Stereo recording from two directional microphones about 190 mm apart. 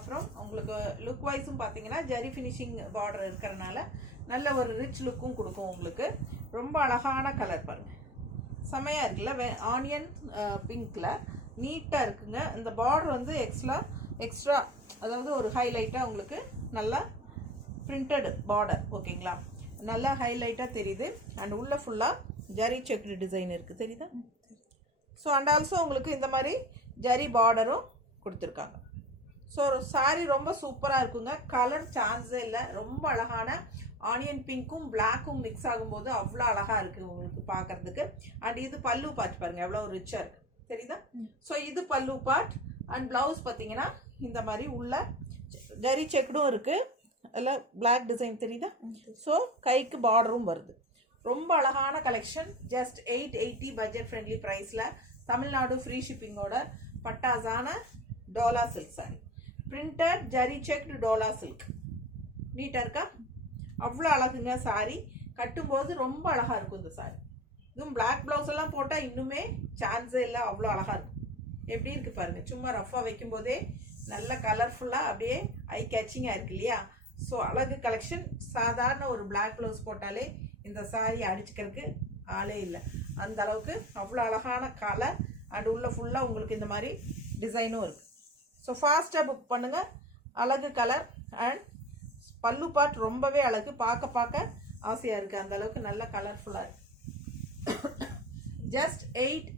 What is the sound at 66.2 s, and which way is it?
Speech, 15° right (ahead or behind).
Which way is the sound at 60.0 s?
15° right (ahead or behind).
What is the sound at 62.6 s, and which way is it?
Speech, 15° right (ahead or behind).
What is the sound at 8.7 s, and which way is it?
Speech, 10° right (ahead or behind).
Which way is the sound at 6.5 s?
15° right (ahead or behind).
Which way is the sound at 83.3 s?
15° right (ahead or behind).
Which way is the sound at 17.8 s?
10° right (ahead or behind).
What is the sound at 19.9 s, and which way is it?
A woman's voice, 15° right (ahead or behind).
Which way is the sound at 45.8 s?
30° right (ahead or behind).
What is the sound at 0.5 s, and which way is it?
Speech, 15° right (ahead or behind).